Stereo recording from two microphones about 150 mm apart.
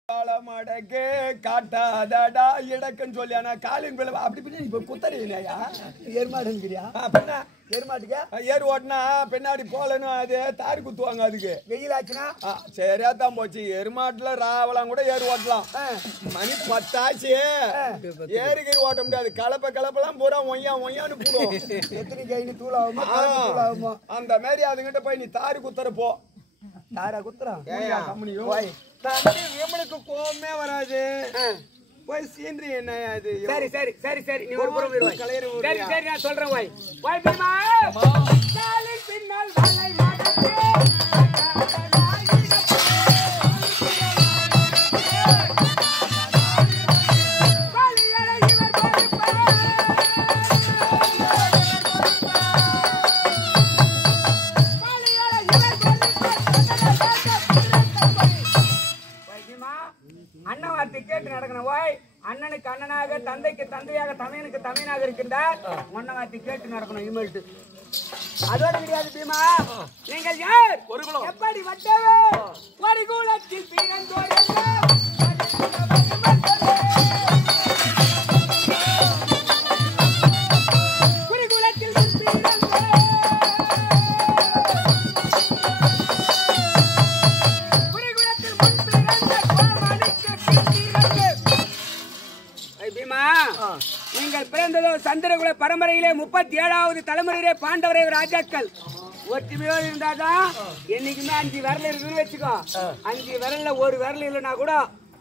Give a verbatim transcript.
மடக்கே காட்டாதடா இடக்குன்னு சொல்லி ஆனா காலின் பிள்ளை அப்படி பின்னாடி இப்ப குத்தறியா ஏர்மாடுங்கிறியா அப்படின்னா ஏர்மாட்டுக்கா ஏர் ஓட்டினா பின்னாடி போலன்னு அது தாரி குத்துவாங்க அதுக்கு வெயில் ஆச்சுன்னா சரியா தான் போச்சு எருமாட்டுல ராவலாம் கூட ஏர் ஓட்டலாம் மணி பத்தாச்சு ஏறுகிற ஓட்ட முடியாது கலப்ப கலப்பெல்லாம் பூரா ஒய்யா ஒய்யான்னு போடும் எத்தனை கைனி தூளாகுமோ தூளாகுமோ அந்த மாதிரி அதுங்கிட்ட போய் நீ தாரி குத்துற போ தாரா குத்துறான் தண்ணி விமனுக்கு கோவமே வராது போய் சீன்றி என்ன அது சரி சரி சரி சரி நீ ஒரு புறம் விடுவாய் சரி சரி நான் சொல்றேன் வாய் வாய் பெருமா காலின் பின்னால் வலை மாட்டே அண்ணனுக்கு அண்ணனாக தந்தைக்கு தந்தையாக தமையனுக்கு தமையனாக இருக்கின்றார் மன்னவாத்தி கேட்டு நடக்கணும் இனிமேல்ட்டு அதோடு கிடையாது பீமா நீங்கள் யார் எப்படி வந்தவே ஒரு குலத்தில் பிறந்தோர் நீங்கள் பிறந்ததோ சந்திரகுல பரம்பரையிலே முப்பத்தி ஏழாவது தலைமுறையிலே பாண்டவரே ராஜாக்கள் ஒற்றுமையோடு இருந்தாதான் என்னைக்குமே அஞ்சு விரல் இருக்குன்னு வச்சுக்கோ அஞ்சு விரல்ல ஒரு விரல் இல்லைன்னா கூட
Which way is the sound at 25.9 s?
40° right (ahead or behind).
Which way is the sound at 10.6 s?
25° right (ahead or behind).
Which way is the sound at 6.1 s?
25° right (ahead or behind).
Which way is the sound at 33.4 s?
20° right (ahead or behind).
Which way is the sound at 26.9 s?
10° right (ahead or behind).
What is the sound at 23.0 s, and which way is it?
A man's voice, 60° right (ahead or behind).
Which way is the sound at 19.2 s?
55° right (ahead or behind).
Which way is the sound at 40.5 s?
10° right (ahead or behind).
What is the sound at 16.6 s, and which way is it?
Speech, 55° right (ahead or behind).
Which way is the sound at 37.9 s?
5° left (ahead or behind).